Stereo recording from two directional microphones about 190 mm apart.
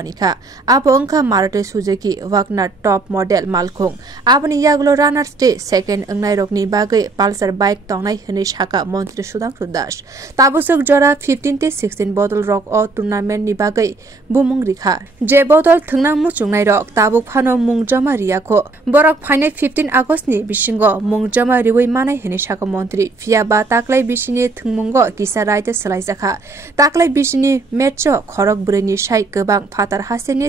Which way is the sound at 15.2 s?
10° right (ahead or behind).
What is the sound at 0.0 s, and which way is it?
A woman's voice, 20° right (ahead or behind).